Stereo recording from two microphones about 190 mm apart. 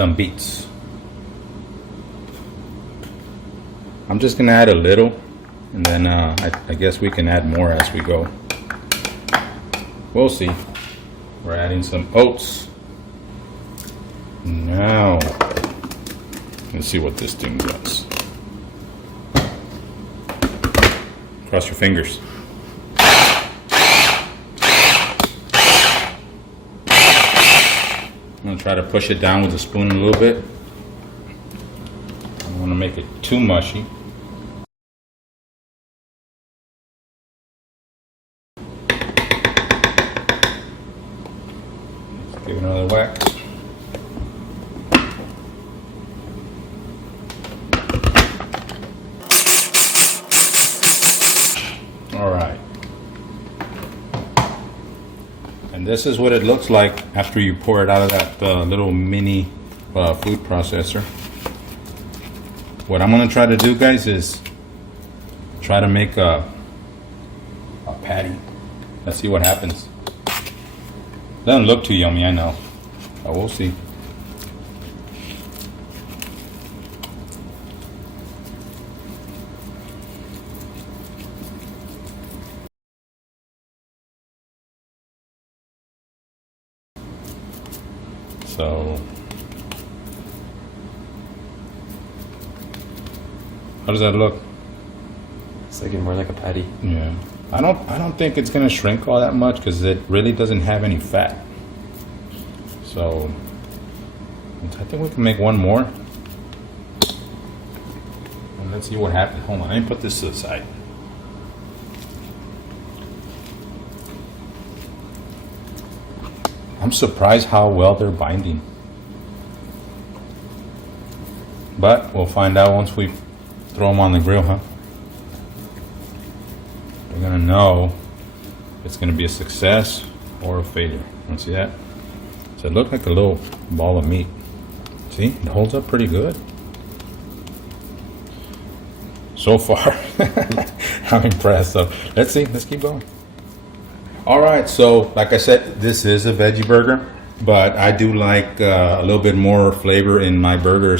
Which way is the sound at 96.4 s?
15° right (ahead or behind).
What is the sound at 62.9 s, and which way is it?
Speech, 40° right (ahead or behind).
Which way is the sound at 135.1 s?
35° right (ahead or behind).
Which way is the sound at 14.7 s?
45° right (ahead or behind).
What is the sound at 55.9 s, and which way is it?
Speech, 35° right (ahead or behind).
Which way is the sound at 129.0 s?
30° right (ahead or behind).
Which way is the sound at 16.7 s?
55° right (ahead or behind).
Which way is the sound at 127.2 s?
25° right (ahead or behind).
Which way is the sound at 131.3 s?
35° right (ahead or behind).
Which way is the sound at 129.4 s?
35° right (ahead or behind).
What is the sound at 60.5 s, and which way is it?
Speech, 35° right (ahead or behind).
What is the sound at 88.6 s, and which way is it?
Speech, 35° right (ahead or behind).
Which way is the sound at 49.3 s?
Centre (ahead or behind).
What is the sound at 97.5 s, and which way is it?
Speech, 35° right (ahead or behind).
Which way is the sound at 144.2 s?
40° right (ahead or behind).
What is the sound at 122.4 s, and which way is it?
A man's voice, 30° right (ahead or behind).